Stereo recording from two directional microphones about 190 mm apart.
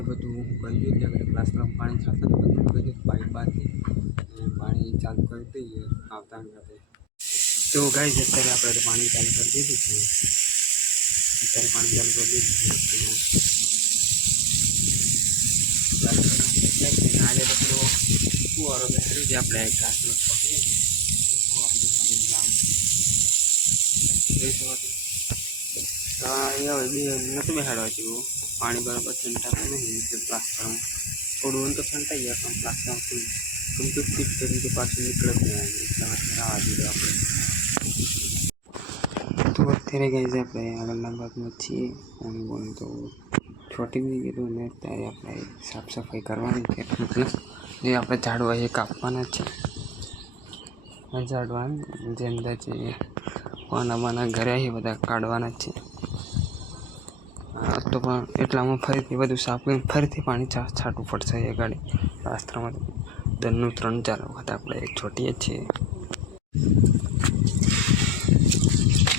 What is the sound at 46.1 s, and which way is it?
Speech, 5° left (ahead or behind).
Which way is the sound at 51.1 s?
25° right (ahead or behind).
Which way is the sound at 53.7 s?
5° right (ahead or behind).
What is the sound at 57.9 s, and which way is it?
Speech, centre (ahead or behind).